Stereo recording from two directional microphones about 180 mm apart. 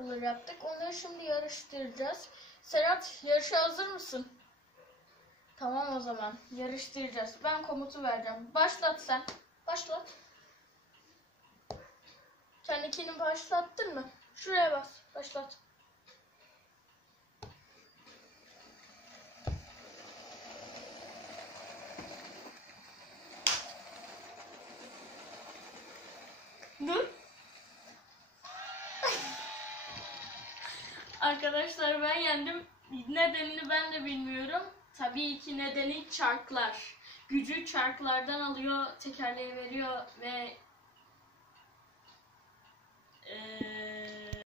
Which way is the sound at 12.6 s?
20° left (ahead or behind).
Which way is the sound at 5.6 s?
20° left (ahead or behind).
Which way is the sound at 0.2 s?
20° left (ahead or behind).